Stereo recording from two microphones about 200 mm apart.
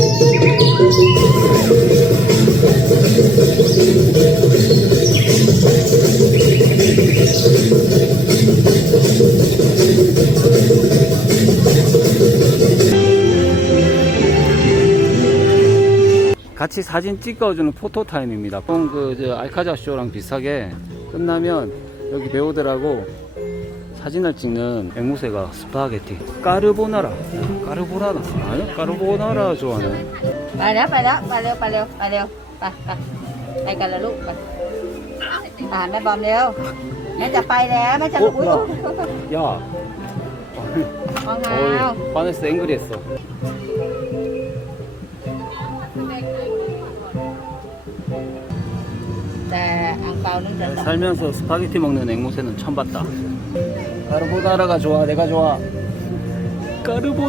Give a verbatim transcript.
같이 사진 찍어주는 포토타임입니다. 그 저 알카자 쇼랑 비슷하게 끝나면 여기 배우들하고 사진을 찍는 앵무새가 스파게티 까르보나라 까르보나라 아니 까르보나라 좋아하네. 빨리 빨리 빨리 빨리 빨리 빨리 빨리ลูกอ่านแม่บอมเร็วแม่จะไปแล้วแม่จะอุ้ย야 어이 화냈어 앵그리 했어. 살면서 스파게티 먹는 앵무새는 처음 봤다. 까르보나라가 좋아 내가 좋아 까르보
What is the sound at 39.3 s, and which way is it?
Speech, 10° left (ahead or behind).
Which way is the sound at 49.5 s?
30° right (ahead or behind).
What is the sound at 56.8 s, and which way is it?
Speech, 5° left (ahead or behind).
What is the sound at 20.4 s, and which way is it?
A man's voice, 5° left (ahead or behind).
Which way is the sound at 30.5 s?
30° right (ahead or behind).